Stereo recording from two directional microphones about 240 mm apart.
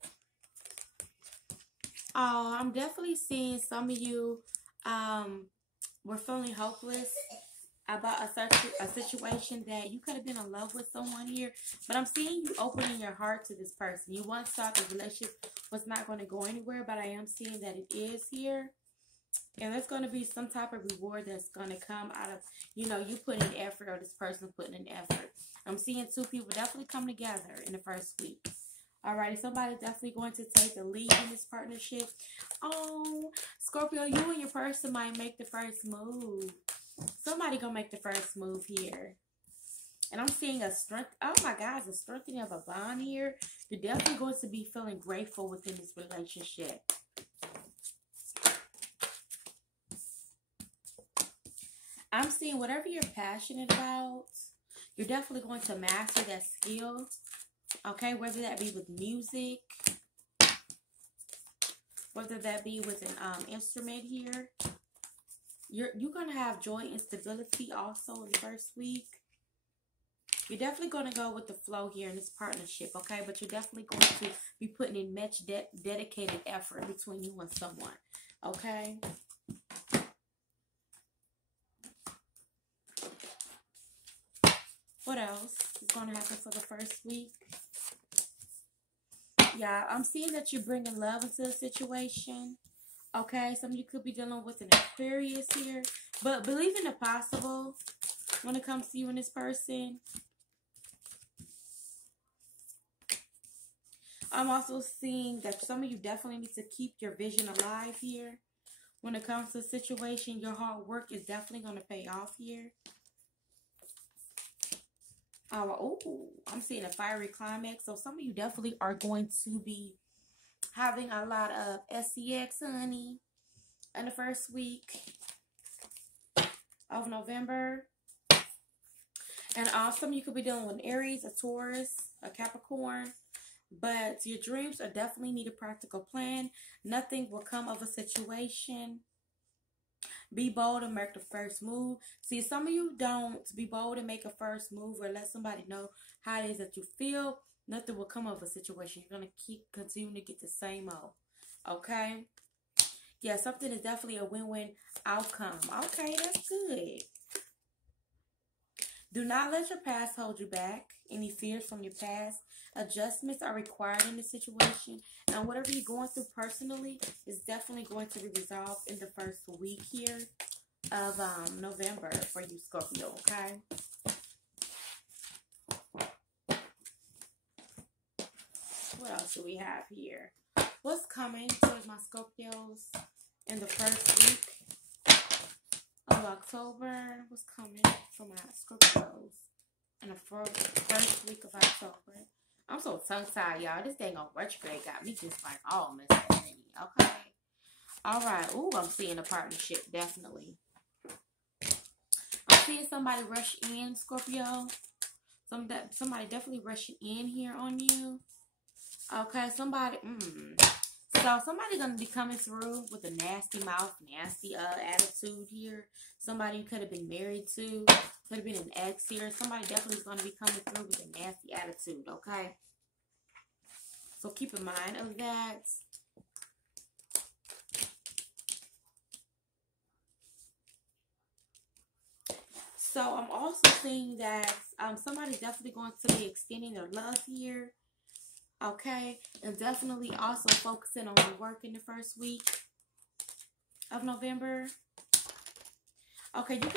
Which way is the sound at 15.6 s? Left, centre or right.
Right.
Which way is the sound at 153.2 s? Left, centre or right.
Centre.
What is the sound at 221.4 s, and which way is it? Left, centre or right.
Speech, centre.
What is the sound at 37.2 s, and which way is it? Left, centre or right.
Speech, centre.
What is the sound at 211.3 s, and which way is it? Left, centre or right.
Speech, centre.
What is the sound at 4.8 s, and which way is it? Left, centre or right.
Speech, centre.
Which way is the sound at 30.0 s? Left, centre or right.
Centre.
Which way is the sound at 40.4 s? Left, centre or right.
Centre.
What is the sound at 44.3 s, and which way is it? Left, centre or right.
Speech, centre.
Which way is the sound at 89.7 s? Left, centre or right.
Centre.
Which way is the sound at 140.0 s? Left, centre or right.
Centre.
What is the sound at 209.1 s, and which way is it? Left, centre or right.
Speech, centre.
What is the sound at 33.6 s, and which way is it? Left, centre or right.
Speech, centre.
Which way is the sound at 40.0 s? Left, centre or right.
Centre.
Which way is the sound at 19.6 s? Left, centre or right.
Centre.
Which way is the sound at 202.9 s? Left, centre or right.
Centre.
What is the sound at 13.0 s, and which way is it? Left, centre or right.
Speech, centre.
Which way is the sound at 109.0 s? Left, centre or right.
Centre.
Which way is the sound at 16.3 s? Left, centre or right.
Centre.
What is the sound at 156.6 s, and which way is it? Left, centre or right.
Speech, centre.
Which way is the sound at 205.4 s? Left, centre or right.
Centre.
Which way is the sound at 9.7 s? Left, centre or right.
Centre.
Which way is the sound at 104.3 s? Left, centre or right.
Centre.